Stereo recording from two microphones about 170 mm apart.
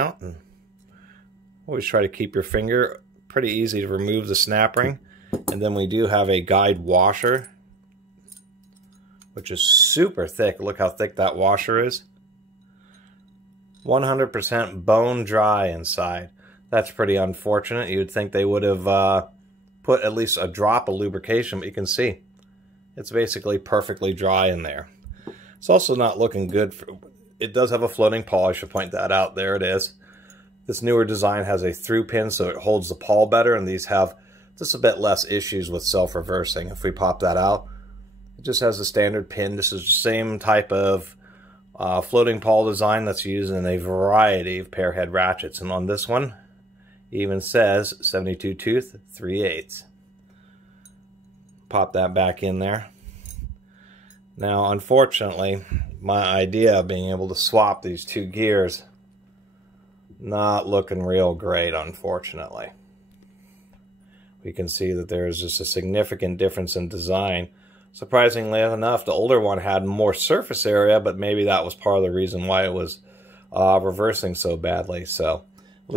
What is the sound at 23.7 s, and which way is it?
Speech, 30° right (ahead or behind).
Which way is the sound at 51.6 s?
40° right (ahead or behind).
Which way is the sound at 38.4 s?
20° right (ahead or behind).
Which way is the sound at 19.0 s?
15° right (ahead or behind).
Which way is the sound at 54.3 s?
40° right (ahead or behind).